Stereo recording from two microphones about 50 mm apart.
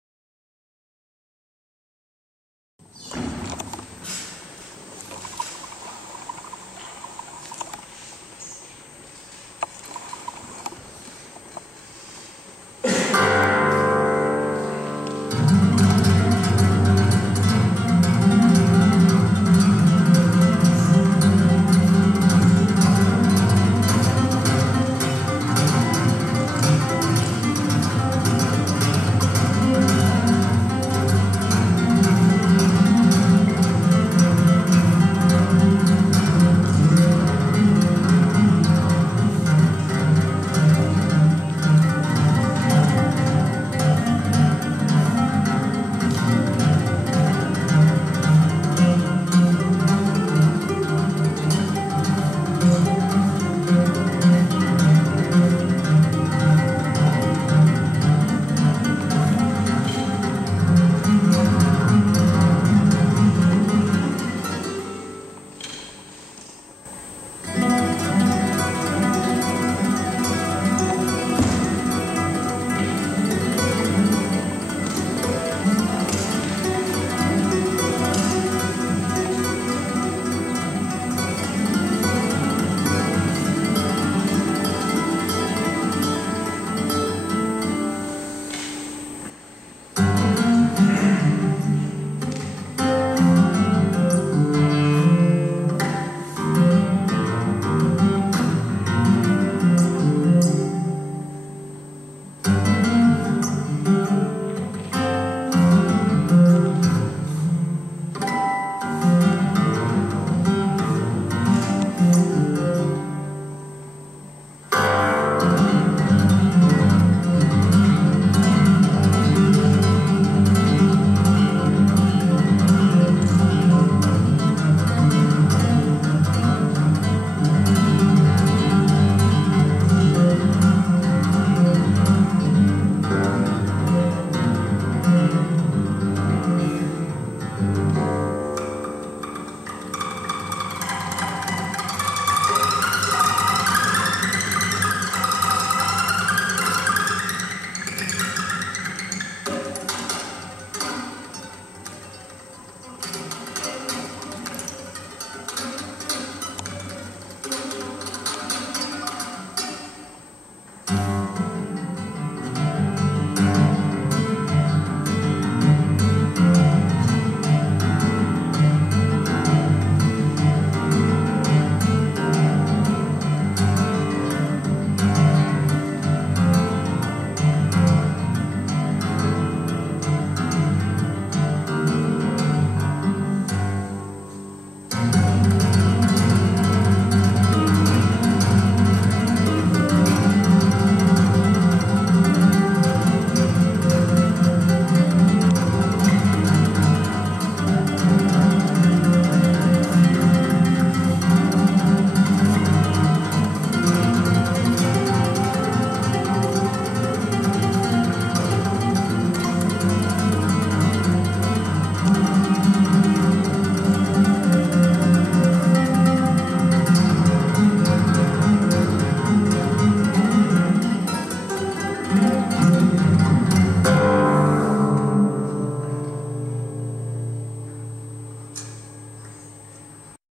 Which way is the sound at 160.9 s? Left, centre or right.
Centre.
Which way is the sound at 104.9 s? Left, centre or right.
Right.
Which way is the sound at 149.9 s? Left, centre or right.
Centre.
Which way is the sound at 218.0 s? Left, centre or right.
Right.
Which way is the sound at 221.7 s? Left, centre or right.
Centre.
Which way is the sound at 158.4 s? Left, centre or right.
Centre.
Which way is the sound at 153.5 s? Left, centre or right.
Centre.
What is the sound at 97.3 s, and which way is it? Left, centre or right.
Music, centre.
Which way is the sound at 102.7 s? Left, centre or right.
Centre.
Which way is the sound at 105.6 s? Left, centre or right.
Centre.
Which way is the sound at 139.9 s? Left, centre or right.
Right.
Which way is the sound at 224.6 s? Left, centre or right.
Centre.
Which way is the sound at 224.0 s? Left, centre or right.
Centre.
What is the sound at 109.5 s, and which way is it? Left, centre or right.
Music, right.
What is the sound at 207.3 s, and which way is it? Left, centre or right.
Music, centre.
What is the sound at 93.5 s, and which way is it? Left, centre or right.
Music, right.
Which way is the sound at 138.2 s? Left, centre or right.
Centre.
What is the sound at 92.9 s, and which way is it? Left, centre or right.
Music, centre.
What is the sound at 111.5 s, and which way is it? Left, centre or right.
Music, centre.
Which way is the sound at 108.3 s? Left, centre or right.
Centre.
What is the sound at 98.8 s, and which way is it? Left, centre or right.
Music, right.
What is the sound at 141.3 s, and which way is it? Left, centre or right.
Music, centre.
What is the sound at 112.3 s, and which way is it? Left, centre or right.
Music, right.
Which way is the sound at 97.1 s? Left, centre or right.
Right.